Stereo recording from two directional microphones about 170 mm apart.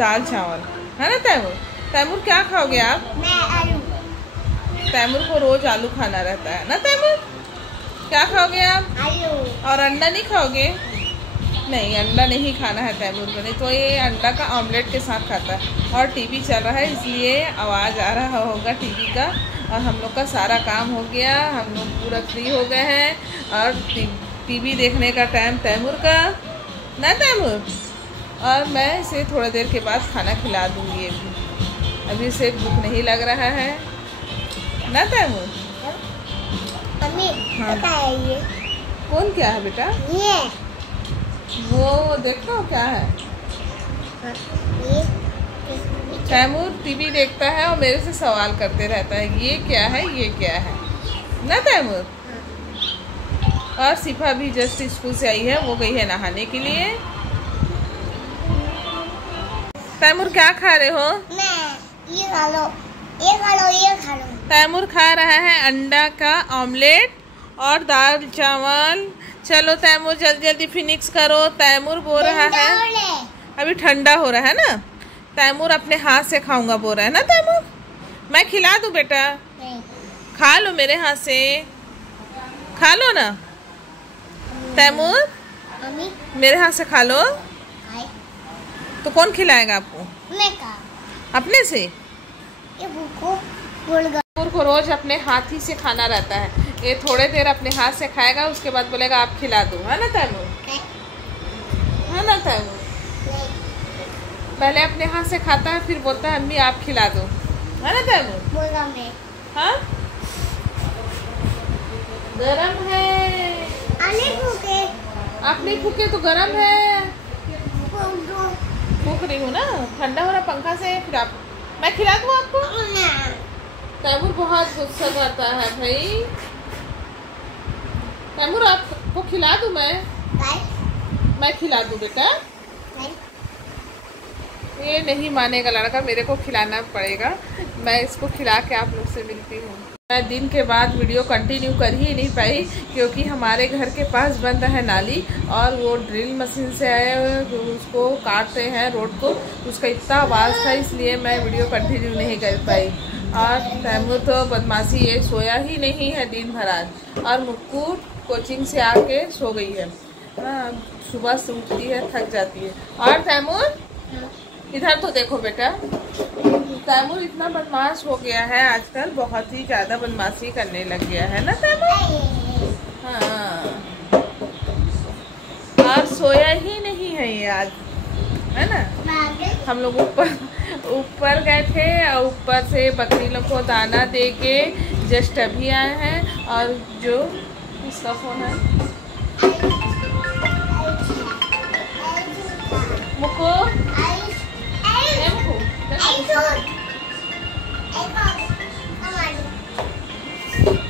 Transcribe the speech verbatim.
दाल चावल है ना तैमूर? तैमूर क्या खाओगे आप? मैं आलू। तैमूर को रोज आलू खाना रहता है ना तैमूर? क्या खाओगे आप? आलू। और अंडा नहीं खाओगे? नहीं, अंडा नहीं खाना है तैमूर को, नहीं तो ये अंडा का ऑमलेट के साथ खाता है। और टीवी चल रहा है इसलिए आवाज़ आ रहा होगा टीवी का। और हम लोग का सारा काम हो गया, हम लोग पूरा फ्री हो गए हैं और टीवी देखने का टाइम तैमूर का ना तैमूर। और मैं इसे थोड़ी देर के बाद खाना खिला दूँगी। अभी अभी इसे भूख नहीं लग रहा है ना तैमूर? हाँ। ये कौन क्या है बेटा? ये वो देखो क्या है। तैमूर टीवी देखता है और मेरे से सवाल करते रहता है ये क्या है ये क्या है ना तैमूर। और सिफा भी जस्ट स्कूल से आई है, वो गई है नहाने के लिए। तैमूर क्या खा रहे हो? मैं ये खा लो, ये खा लो, ये खा लो। तैमूर खा रहा है अंडा का ऑमलेट और दाल चावल। चलो तैमूर जल्दी जल्दी फिनिक्स करो। तैमूर बोल रहा है अभी ठंडा हो रहा है ना। तैमूर अपने हाथ से खाऊंगा बोल रहा है ना तैमूर। मैं खिला दूं बेटा? खा लो मेरे हाथ से, खा लो ना तैमूर, मेरे हाथ से खा लो। तो कौन खिलाएगा आपको? मैं का। अपने से? ये तैमूर को रोज अपने हाथ ही से खाना रहता है। ये थोड़े देर अपने हाथ से खाएगा, उसके बाद बोलेगा आप खिला दो, है ना तैमूर? है ना तैमूर? पहले अपने हाथ से खाता है फिर बोलता है अम्मी आप खिला दो, है ना तैमूर? बोला मैं। हाँ गरम है। आने फूके। आप नहीं फूके तो गरम है। फूक रही हूँ ना, ठंडा हो रहा पंखा से। फिर आप मैं खिला दूँ आपको? तैमूर बहुत गुस्सा करता है भाई। तैमूर आपको खिला दूँ मैं? मैं खिला दूँ बेटा? ये नहीं मानेगा लड़का, मेरे को खिलाना पड़ेगा। मैं इसको खिला के आप लोग से मिलती हूँ। मैं दिन के बाद वीडियो कंटिन्यू कर ही नहीं पाई क्योंकि हमारे घर के पास बन रहा है नाली और वो ड्रिल मशीन से आए हुए उसको काटते हैं रोड को, उसका इतना आवाज़ था इसलिए मैं वीडियो कंटिन्यू नहीं कर पाई। और तैमूर तो बदमाशी ये सोया ही नहीं है दिन भर आज। और मुक्कू कोचिंग से आके सो गई है। हाँ सुबह से उठती है थक जाती है। और तैमूर इधर तो देखो बेटा, तैमूर इतना बदमाश हो गया है आजकल, बहुत ही ज़्यादा बदमाशी करने लग गया है ना तैमूर? हाँ और सोया ही नहीं है ये आज, है ना? हम लोग ऊपर ऊपर गए थे और ऊपर से बकरी लोग को दाना दे के जस्ट अभी आए हैं। और जो इसका फोन है मुको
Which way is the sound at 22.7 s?
5° left (ahead or behind).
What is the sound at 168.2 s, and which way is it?
Speech, 10° left (ahead or behind).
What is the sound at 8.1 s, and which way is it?
A woman's voice, centre (ahead or behind).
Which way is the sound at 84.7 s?
5° left (ahead or behind).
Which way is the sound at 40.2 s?
5° left (ahead or behind).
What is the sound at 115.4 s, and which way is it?
Speech, 20° right (ahead or behind).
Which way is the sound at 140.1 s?
5° left (ahead or behind).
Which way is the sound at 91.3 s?
10° left (ahead or behind).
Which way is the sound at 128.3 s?
30° right (ahead or behind).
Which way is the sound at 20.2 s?
5° left (ahead or behind).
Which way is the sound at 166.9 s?
20° right (ahead or behind).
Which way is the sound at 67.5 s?
5° left (ahead or behind).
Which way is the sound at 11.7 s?
Centre (ahead or behind).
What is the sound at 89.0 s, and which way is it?
Speech, 10° left (ahead or behind).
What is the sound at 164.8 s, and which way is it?
A woman's voice, centre (ahead or behind).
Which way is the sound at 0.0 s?
5° left (ahead or behind).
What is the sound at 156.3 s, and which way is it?
A woman's voice, 10° left (ahead or behind).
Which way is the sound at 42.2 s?
20° right (ahead or behind).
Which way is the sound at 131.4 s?
30° right (ahead or behind).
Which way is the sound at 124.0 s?
30° right (ahead or behind).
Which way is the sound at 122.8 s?
20° left (ahead or behind).